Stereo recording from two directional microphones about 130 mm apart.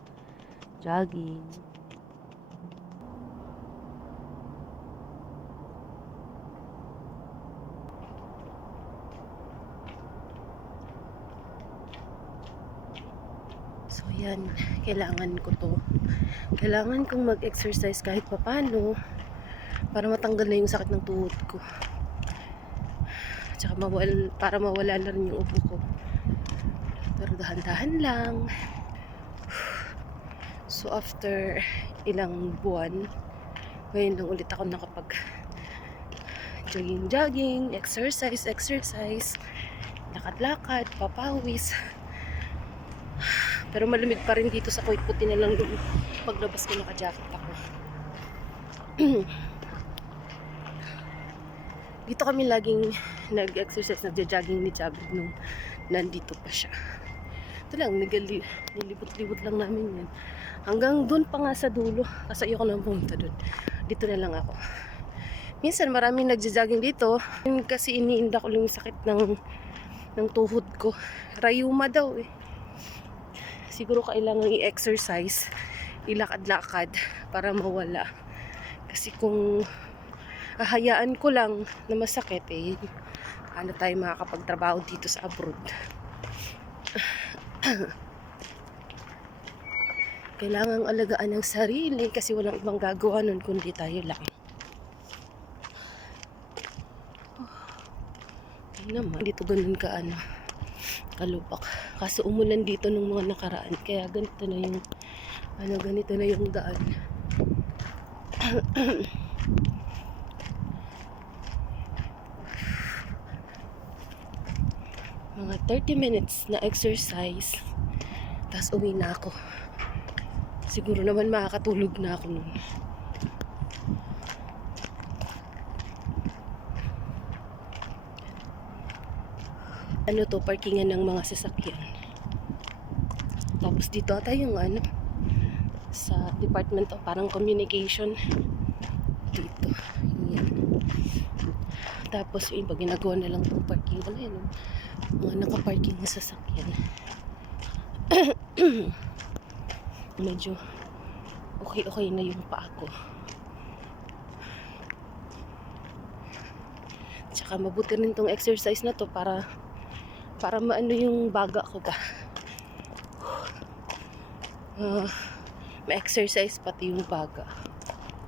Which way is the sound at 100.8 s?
45° right (ahead or behind).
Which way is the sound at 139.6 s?
30° right (ahead or behind).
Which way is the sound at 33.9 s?
25° right (ahead or behind).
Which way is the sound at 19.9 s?
20° right (ahead or behind).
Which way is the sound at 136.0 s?
35° right (ahead or behind).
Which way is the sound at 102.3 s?
50° right (ahead or behind).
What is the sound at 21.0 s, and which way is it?
Speech, 30° right (ahead or behind).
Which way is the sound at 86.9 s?
35° right (ahead or behind).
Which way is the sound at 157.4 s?
35° right (ahead or behind).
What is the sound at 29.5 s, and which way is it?
Gasp, 20° right (ahead or behind).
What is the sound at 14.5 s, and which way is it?
Speech, 30° right (ahead or behind).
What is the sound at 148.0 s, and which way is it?
Throat clearing, 40° right (ahead or behind).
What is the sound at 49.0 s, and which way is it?
Speech, 35° right (ahead or behind).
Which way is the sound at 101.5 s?
30° right (ahead or behind).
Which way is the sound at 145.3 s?
25° right (ahead or behind).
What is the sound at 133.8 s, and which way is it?
Speech, 35° right (ahead or behind).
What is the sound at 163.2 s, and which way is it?
Biting, 50° right (ahead or behind).